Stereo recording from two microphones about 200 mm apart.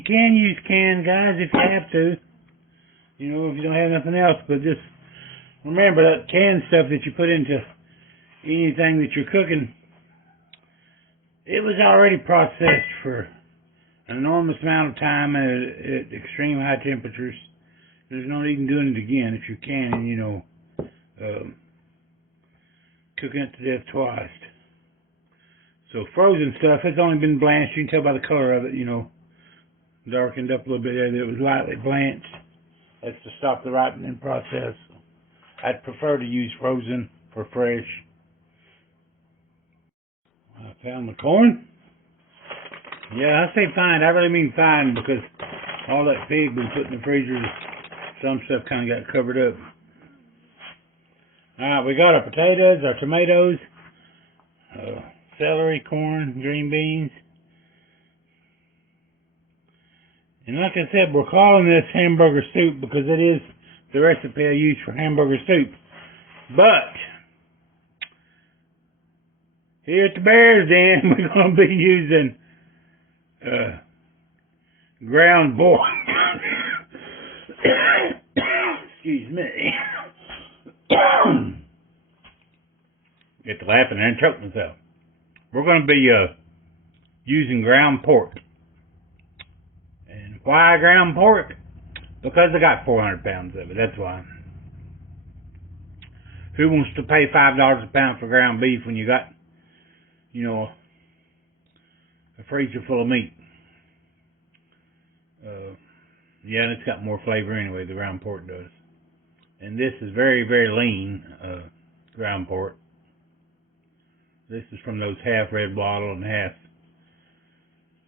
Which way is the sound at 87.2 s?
60° right (ahead or behind).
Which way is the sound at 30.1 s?
65° right (ahead or behind).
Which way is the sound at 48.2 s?
60° right (ahead or behind).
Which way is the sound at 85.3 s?
55° right (ahead or behind).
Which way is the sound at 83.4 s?
50° right (ahead or behind).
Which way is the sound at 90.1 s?
50° right (ahead or behind).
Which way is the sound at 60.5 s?
45° right (ahead or behind).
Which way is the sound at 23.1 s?
70° right (ahead or behind).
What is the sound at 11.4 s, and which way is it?
Speech, 70° right (ahead or behind).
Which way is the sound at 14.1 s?
70° right (ahead or behind).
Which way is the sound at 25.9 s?
65° right (ahead or behind).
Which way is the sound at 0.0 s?
65° right (ahead or behind).